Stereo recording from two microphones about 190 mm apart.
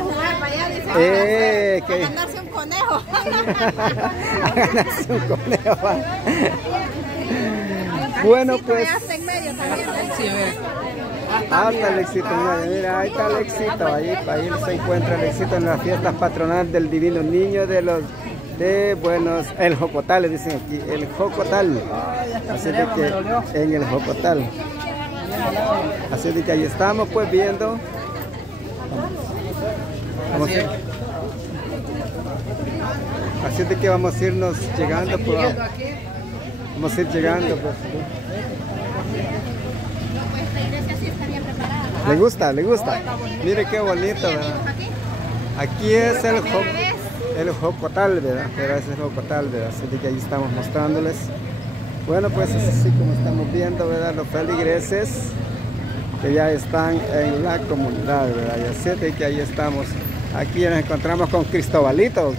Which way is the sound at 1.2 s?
5° right (ahead or behind).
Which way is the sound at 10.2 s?
25° right (ahead or behind).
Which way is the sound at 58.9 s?
5° right (ahead or behind).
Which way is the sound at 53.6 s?
20° right (ahead or behind).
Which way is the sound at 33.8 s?
5° right (ahead or behind).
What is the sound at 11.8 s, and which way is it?
Speech, 5° left (ahead or behind).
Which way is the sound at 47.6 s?
Centre (ahead or behind).